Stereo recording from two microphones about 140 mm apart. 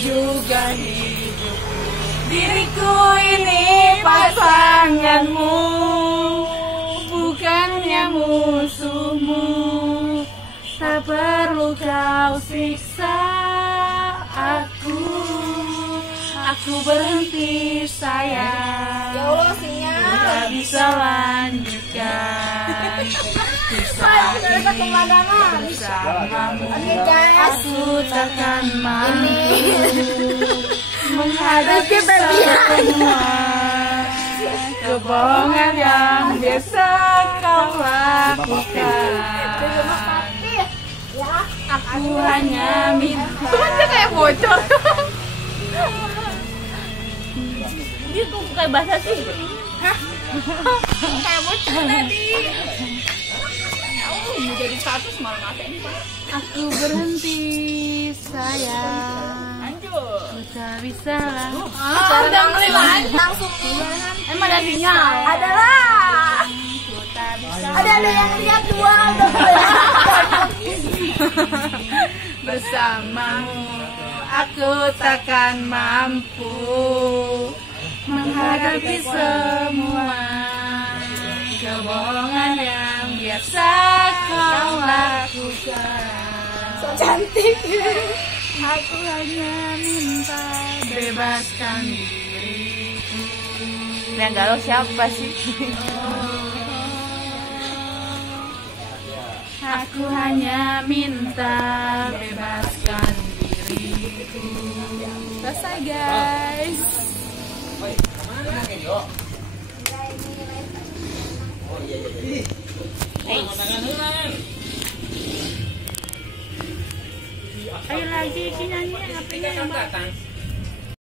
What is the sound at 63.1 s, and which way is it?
Speech, 30° left (ahead or behind).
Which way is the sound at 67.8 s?
20° left (ahead or behind).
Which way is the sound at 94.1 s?
20° right (ahead or behind).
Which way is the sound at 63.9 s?
10° right (ahead or behind).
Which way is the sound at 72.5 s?
5° left (ahead or behind).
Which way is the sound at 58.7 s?
15° right (ahead or behind).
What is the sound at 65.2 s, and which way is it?
Music, 10° left (ahead or behind).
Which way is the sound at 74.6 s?
Centre (ahead or behind).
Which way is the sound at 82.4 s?
5° right (ahead or behind).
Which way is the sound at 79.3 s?
5° left (ahead or behind).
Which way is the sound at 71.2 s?
20° left (ahead or behind).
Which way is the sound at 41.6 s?
Centre (ahead or behind).